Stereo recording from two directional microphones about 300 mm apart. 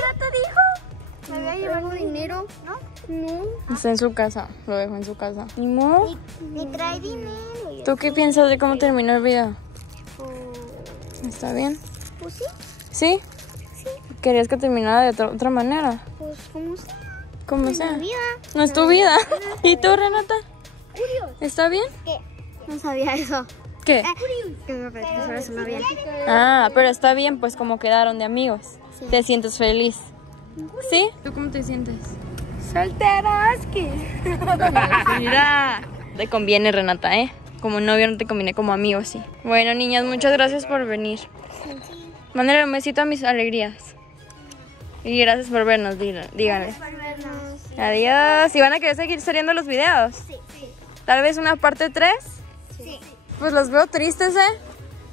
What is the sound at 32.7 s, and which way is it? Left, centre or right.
Speech, centre.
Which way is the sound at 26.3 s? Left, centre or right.
Centre.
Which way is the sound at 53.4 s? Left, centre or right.
Centre.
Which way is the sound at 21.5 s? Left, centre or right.
Centre.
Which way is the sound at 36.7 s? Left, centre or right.
Centre.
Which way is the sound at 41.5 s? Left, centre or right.
Left.